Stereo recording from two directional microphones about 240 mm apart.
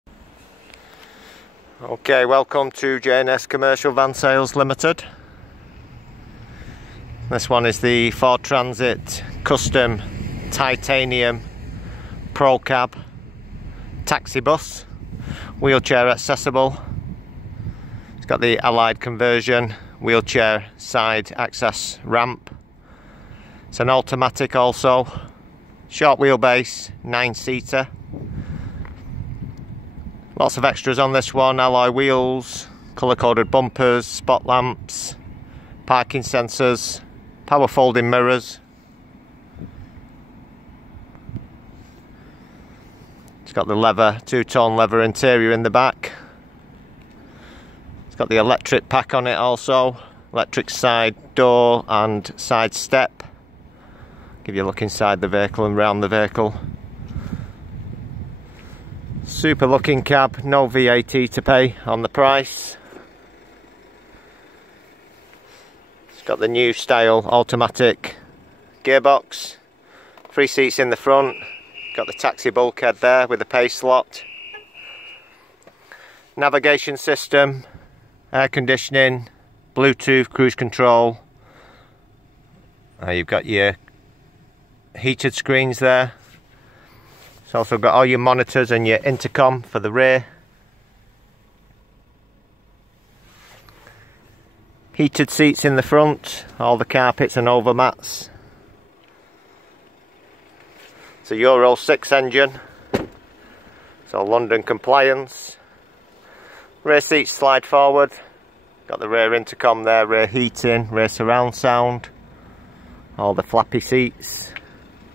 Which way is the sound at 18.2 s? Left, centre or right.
Centre.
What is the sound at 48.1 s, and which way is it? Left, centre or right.
Speech, centre.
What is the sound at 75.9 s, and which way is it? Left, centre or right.
Speech, centre.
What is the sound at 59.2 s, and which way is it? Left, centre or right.
Speech, centre.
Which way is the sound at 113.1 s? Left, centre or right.
Centre.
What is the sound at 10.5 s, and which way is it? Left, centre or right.
Speech, centre.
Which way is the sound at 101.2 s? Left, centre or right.
Centre.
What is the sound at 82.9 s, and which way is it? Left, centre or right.
Speech, centre.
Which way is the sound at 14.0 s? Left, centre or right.
Centre.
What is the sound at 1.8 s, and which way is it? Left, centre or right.
Speech, centre.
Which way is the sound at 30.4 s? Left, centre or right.
Centre.